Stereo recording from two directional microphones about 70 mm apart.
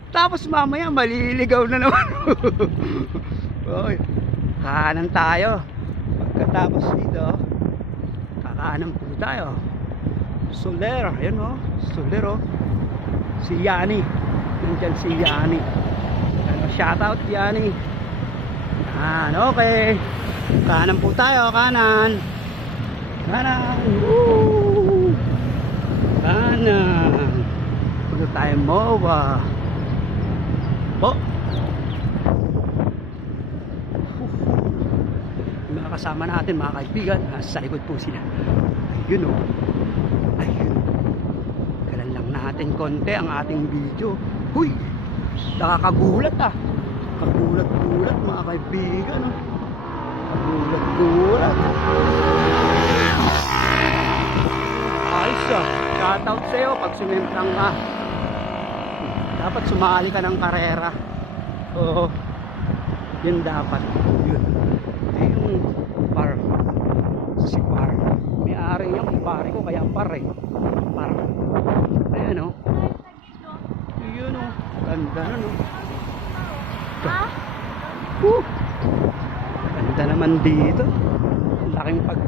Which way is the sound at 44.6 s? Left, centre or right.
Left.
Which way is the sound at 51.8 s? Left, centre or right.
Right.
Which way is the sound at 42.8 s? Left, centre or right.
Centre.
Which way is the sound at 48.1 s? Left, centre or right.
Left.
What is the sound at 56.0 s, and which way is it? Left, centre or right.
Speech, right.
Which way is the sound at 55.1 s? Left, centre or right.
Centre.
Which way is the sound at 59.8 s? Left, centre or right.
Right.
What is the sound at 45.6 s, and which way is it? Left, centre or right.
Speech, left.